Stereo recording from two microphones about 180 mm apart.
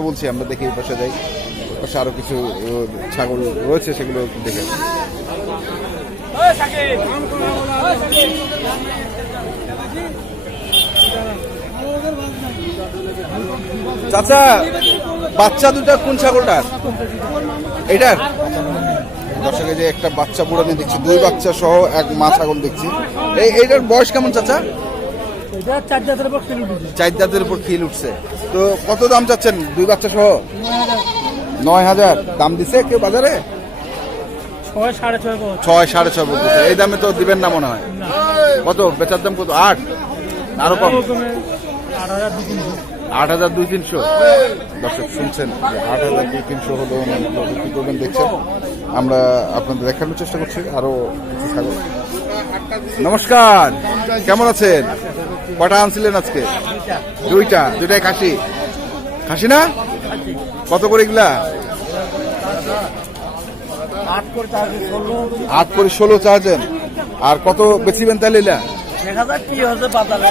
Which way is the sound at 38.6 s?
10° left (ahead or behind).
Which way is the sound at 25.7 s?
15° left (ahead or behind).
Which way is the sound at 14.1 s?
10° left (ahead or behind).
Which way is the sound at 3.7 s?
10° left (ahead or behind).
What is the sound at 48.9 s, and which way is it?
Speech, 5° left (ahead or behind).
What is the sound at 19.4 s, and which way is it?
A man's voice, centre (ahead or behind).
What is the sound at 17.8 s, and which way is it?
A man's voice, centre (ahead or behind).